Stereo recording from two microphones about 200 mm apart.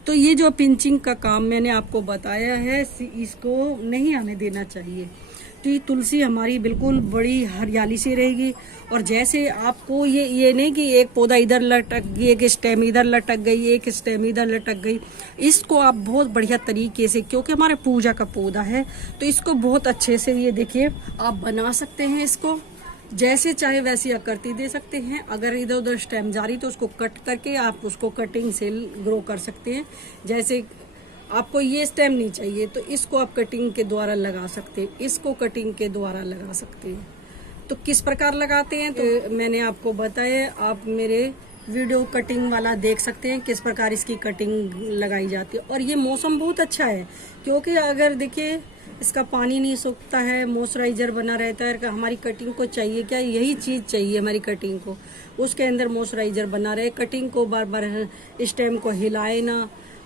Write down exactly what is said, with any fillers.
तो ये जो पिंचिंग का काम मैंने आपको बताया है, इसको नहीं आने देना चाहिए। तो ये तुलसी हमारी बिल्कुल बड़ी हरियाली से रहेगी। और जैसे आपको ये ये नहीं कि एक पौधा इधर लटक गई, एक स्टेम इधर लटक गई, एक स्टेम इधर लटक गई, इसको आप बहुत बढ़िया तरीके से, क्योंकि हमारे पूजा का पौधा है, तो इसको बहुत अच्छे से ये देखिए आप बना सकते हैं। इसको जैसे चाहे वैसी आकृति दे सकते हैं। अगर इधर उधर स्टेम जा रही तो उसको कट करके आप उसको कटिंग से ग्रो कर सकते हैं। जैसे आपको ये स्टेम नहीं चाहिए तो इसको आप कटिंग के द्वारा लगा सकते हैं, इसको कटिंग के द्वारा लगा सकते हैं। तो किस प्रकार लगाते हैं तो मैंने आपको बताया, आप मेरे वीडियो कटिंग वाला देख सकते हैं किस प्रकार इसकी कटिंग लगाई जाती है। और ये मौसम बहुत अच्छा है, क्योंकि अगर देखिए इसका पानी नहीं सूखता है, मॉइस्चराइजर बना रहता है। हमारी कटिंग को चाहिए क्या, यही चीज़ चाहिए हमारी कटिंग को, उसके अंदर मॉइस्चराइजर बना रहे, कटिंग को बार बार स्टेम को हिलाए ना,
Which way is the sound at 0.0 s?
55° right (ahead or behind).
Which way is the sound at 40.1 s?
50° right (ahead or behind).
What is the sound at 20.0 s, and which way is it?
A woman's voice, 50° right (ahead or behind).